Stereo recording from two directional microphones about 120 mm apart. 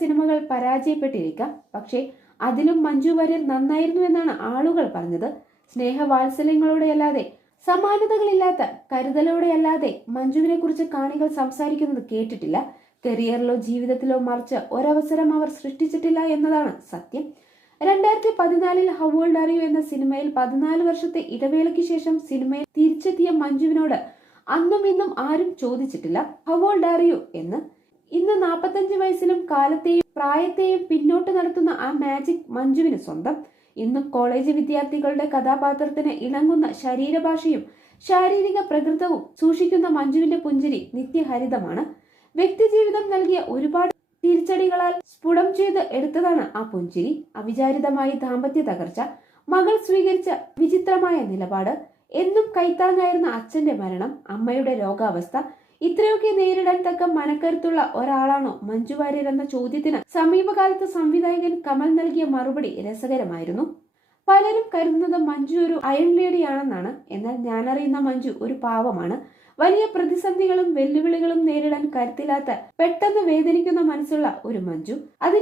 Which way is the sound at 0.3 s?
20° left (ahead or behind).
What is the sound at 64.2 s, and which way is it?
A woman's voice, 20° left (ahead or behind).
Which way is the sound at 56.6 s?
20° left (ahead or behind).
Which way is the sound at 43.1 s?
20° left (ahead or behind).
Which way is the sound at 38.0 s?
20° left (ahead or behind).